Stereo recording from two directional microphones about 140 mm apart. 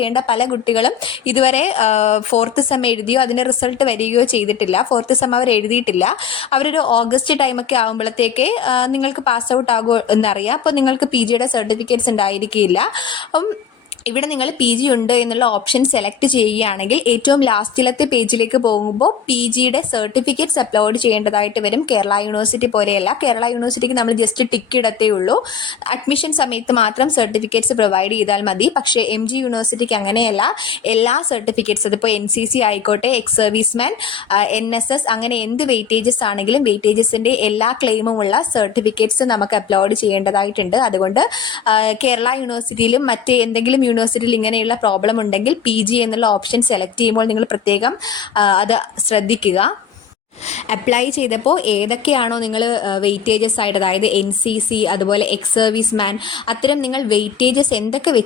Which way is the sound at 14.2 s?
40° left (ahead or behind).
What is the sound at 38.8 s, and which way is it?
A woman's voice, 35° left (ahead or behind).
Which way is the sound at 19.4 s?
40° left (ahead or behind).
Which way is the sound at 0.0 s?
40° left (ahead or behind).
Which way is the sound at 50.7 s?
55° left (ahead or behind).